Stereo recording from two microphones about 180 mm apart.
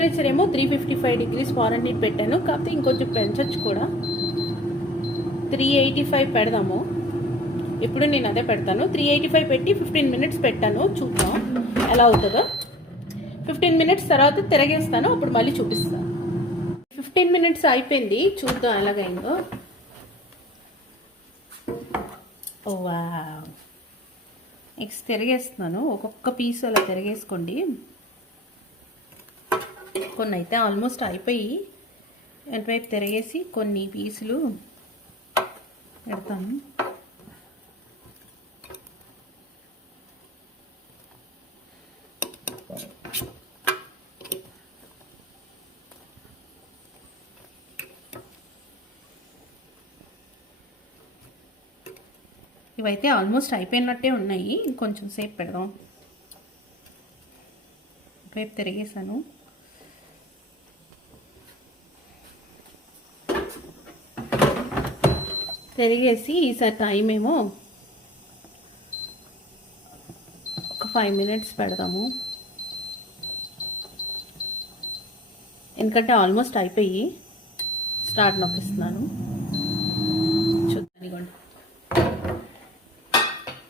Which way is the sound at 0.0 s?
35° left (ahead or behind).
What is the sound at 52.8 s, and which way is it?
A woman's voice, 55° left (ahead or behind).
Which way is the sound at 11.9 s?
40° left (ahead or behind).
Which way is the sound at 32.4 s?
45° left (ahead or behind).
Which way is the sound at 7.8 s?
35° left (ahead or behind).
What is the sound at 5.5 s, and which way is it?
A woman's voice, 35° left (ahead or behind).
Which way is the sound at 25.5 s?
55° left (ahead or behind).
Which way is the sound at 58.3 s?
45° left (ahead or behind).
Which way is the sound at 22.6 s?
30° left (ahead or behind).